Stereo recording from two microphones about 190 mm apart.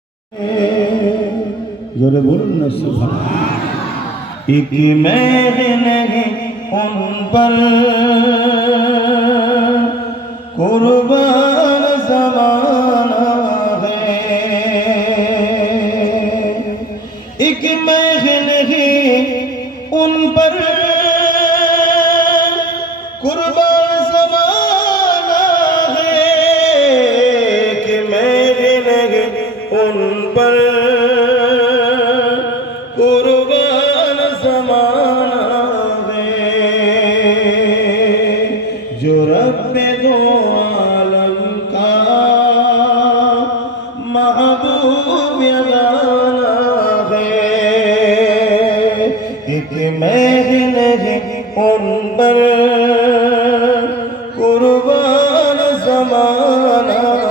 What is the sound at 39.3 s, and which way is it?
Music, 60° left (ahead or behind).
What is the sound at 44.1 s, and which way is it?
Music, 70° left (ahead or behind).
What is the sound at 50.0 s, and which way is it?
Music, 20° left (ahead or behind).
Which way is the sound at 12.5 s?
45° left (ahead or behind).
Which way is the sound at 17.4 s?
25° left (ahead or behind).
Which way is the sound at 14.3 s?
45° left (ahead or behind).